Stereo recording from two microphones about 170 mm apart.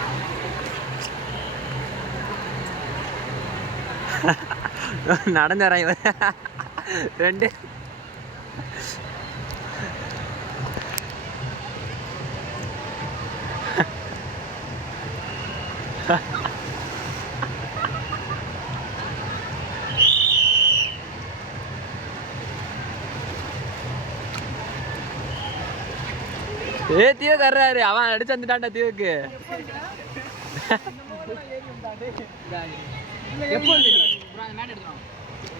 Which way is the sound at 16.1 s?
50° right (ahead or behind).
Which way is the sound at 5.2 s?
15° right (ahead or behind).